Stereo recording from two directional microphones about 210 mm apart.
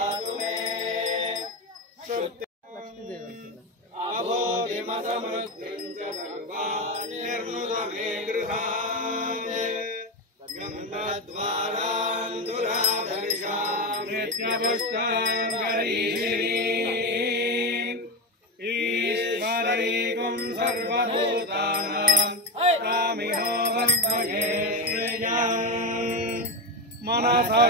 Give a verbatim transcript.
ईश्वरीकुं सर्वभूतानां तामिहो वर्तये श्रेयां मनसा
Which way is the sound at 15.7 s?
50° right (ahead or behind).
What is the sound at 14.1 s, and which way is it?
Music, 45° right (ahead or behind).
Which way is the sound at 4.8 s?
30° right (ahead or behind).